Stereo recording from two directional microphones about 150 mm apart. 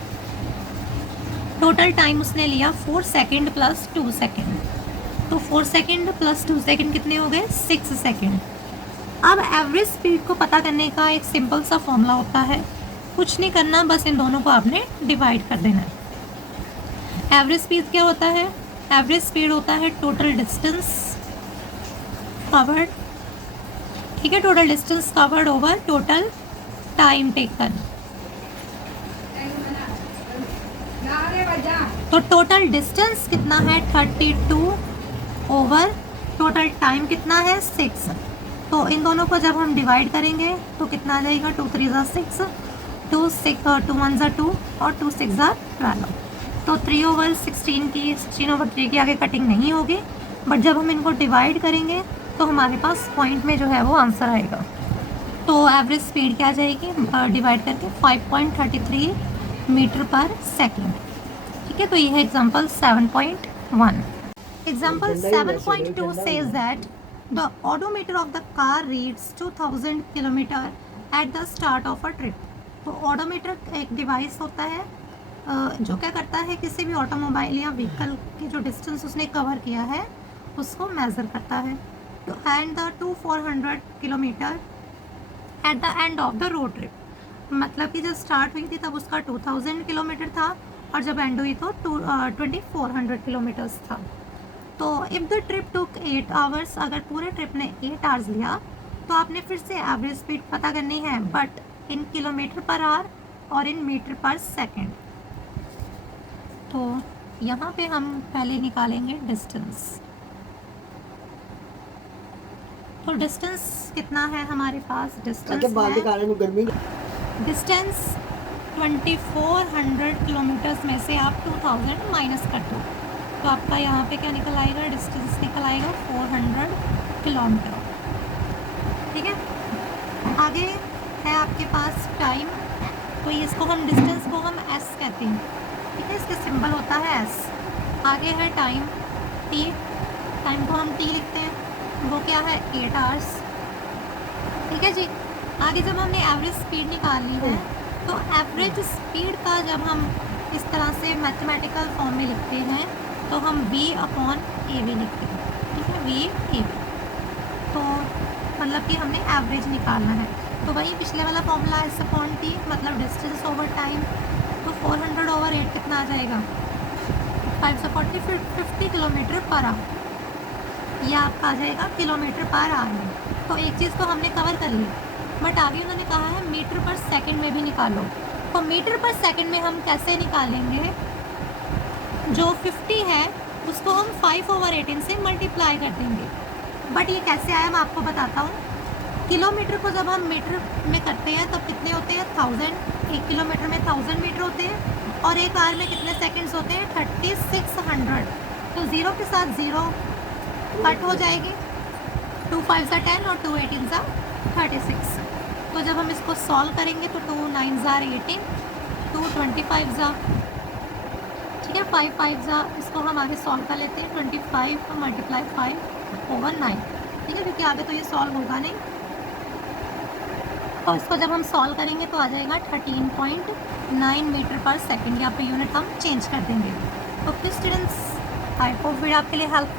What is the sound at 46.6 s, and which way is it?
A woman's voice, 10° left (ahead or behind).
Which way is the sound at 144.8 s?
25° left (ahead or behind).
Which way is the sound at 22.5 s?
35° left (ahead or behind).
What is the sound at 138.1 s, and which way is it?
Speech, 30° left (ahead or behind).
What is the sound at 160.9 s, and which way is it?
A woman's voice, 25° left (ahead or behind).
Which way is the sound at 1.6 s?
45° left (ahead or behind).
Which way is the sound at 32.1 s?
40° left (ahead or behind).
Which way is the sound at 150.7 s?
25° left (ahead or behind).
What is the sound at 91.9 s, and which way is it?
A woman's voice, 15° left (ahead or behind).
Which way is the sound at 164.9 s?
25° left (ahead or behind).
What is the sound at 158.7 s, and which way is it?
Speech, 15° left (ahead or behind).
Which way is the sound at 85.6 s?
15° left (ahead or behind).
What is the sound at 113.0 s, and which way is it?
A woman's voice, 40° left (ahead or behind).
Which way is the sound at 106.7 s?
25° left (ahead or behind).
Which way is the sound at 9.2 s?
10° left (ahead or behind).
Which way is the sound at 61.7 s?
30° left (ahead or behind).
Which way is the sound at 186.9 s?
20° left (ahead or behind).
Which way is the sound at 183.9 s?
40° left (ahead or behind).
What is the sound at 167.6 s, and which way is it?
A woman's voice, 25° left (ahead or behind).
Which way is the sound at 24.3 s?
35° left (ahead or behind).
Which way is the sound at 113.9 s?
15° left (ahead or behind).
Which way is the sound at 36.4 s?
10° left (ahead or behind).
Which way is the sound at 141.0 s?
25° left (ahead or behind).